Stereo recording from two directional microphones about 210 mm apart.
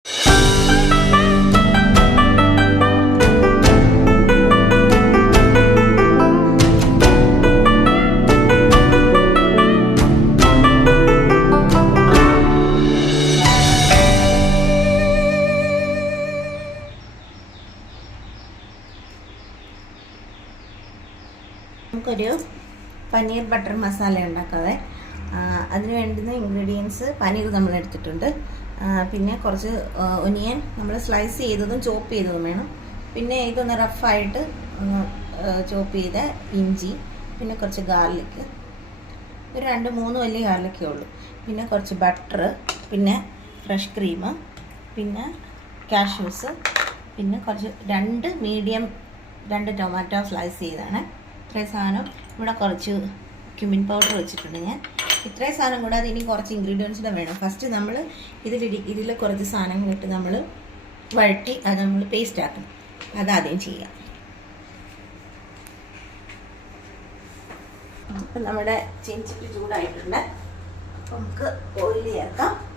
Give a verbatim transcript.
നമുക്കൊരു പനീർ ബട്ടർ മസാല ഉണ്ടാക്കാവേ. അതിന് വേണ്ടുന്ന ഇൻഗ്രീഡിയൻസ് പനീർ നമ്മൾ എടുത്തിട്ടുണ്ട്, പിന്നെ കുറച്ച് ഒനിയൻ നമ്മൾ സ്ലൈസ് ചെയ്തതും ചോപ്പ് ചെയ്തതും വേണം, പിന്നെ ഇതൊന്ന് റഫായിട്ട് ഒന്ന് ചോപ്പ് ചെയ്ത ഇഞ്ചി, പിന്നെ കുറച്ച് ഗാർലിക്ക്, ഒരു രണ്ട് മൂന്ന് വലിയ ഗാർലിക്കേ ഉള്ളൂ, പിന്നെ കുറച്ച് ബട്ടർ, പിന്നെ ഫ്രഷ് ക്രീം, പിന്നെ കാഷ്യൂസ്, പിന്നെ കുറച്ച് രണ്ട് മീഡിയം രണ്ട് ടൊമാറ്റോ സ്ലൈസ് ചെയ്താണ്. ഇത്രയും സാധനം ഇവിടെ കുറച്ച് ക്യുമിൻ പൗഡർ വെച്ചിട്ടുണ്ട് ഞാൻ. ഇത്രയും സാധനം കൂടാതെ ഇനി കുറച്ച് ഇൻഗ്രീഡിയൻസിനെ വേണം. ഫസ്റ്റ് നമ്മൾ ഇതിൽ ഇതിൽ കുറച്ച് സാധനങ്ങളിട്ട് നമ്മൾ വഴറ്റി അത് നമ്മൾ പേസ്റ്റ് ആക്കണം. അതാദ്യം ചെയ്യാം. അപ്പം നമ്മുടെ ചീനച്ചട്ടി ചൂടായിട്ടുണ്ട്. അപ്പം നമുക്ക് ഓയിൽ ചേർക്കാം.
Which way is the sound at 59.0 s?
55° right (ahead or behind).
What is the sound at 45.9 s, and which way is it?
A woman's voice, 30° right (ahead or behind).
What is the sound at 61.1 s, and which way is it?
A woman's voice, 65° right (ahead or behind).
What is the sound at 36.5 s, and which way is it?
A woman's voice, 45° right (ahead or behind).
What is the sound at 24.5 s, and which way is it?
Speech, 50° right (ahead or behind).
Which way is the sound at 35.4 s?
45° right (ahead or behind).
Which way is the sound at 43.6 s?
35° right (ahead or behind).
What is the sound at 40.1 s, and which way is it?
A woman's voice, 45° right (ahead or behind).